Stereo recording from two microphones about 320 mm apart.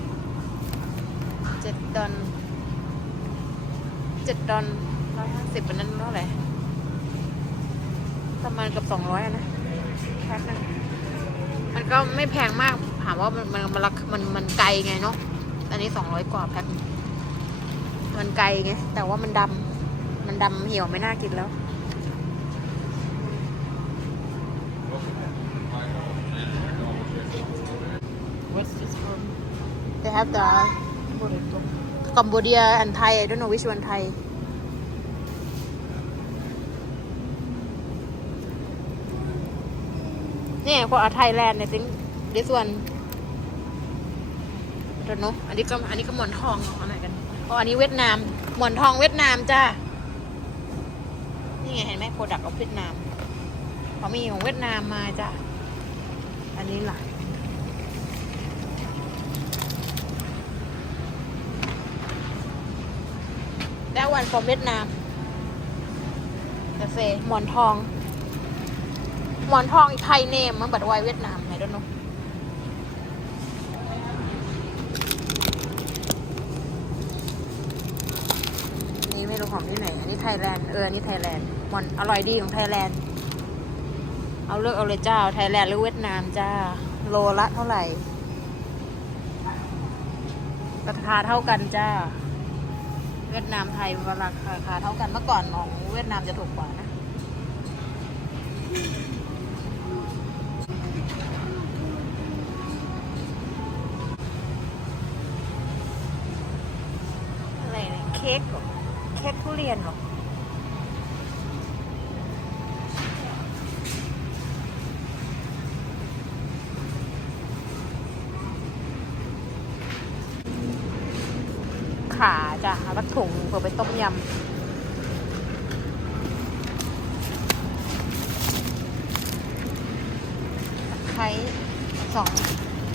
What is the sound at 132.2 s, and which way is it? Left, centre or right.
Speech, centre.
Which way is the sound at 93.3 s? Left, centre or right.
Centre.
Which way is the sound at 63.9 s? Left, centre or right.
Centre.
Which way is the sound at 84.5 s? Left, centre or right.
Centre.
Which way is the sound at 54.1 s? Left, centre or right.
Centre.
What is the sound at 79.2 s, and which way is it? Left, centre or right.
Speech, centre.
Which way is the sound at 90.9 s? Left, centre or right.
Centre.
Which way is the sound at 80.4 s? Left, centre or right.
Centre.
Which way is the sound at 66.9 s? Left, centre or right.
Centre.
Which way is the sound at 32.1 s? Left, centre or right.
Centre.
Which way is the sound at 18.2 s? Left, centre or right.
Centre.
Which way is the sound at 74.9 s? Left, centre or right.
Centre.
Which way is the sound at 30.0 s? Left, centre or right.
Centre.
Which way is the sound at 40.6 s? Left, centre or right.
Centre.